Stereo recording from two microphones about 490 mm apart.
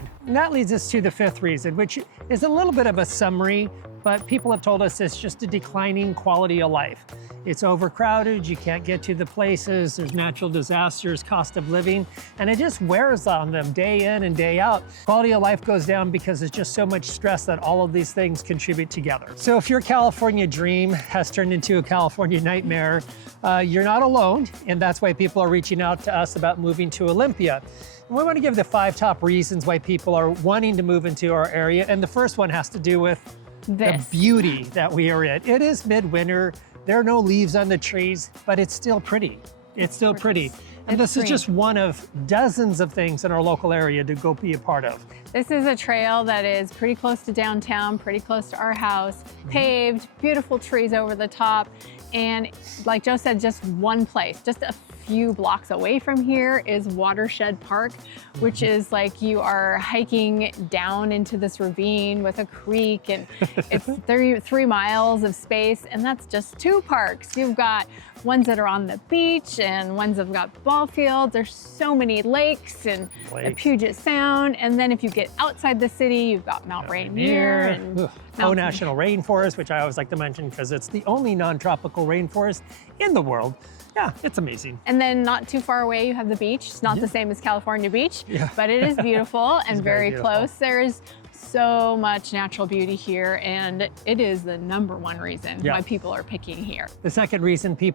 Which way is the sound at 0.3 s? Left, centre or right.
Right.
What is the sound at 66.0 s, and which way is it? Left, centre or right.
Speech, left.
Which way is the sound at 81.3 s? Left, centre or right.
Right.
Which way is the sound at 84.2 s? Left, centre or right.
Right.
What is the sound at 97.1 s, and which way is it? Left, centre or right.
Speech, right.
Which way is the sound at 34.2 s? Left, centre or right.
Right.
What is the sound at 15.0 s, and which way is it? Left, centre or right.
Speech, right.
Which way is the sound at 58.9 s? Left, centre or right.
Left.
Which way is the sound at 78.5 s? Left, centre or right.
Right.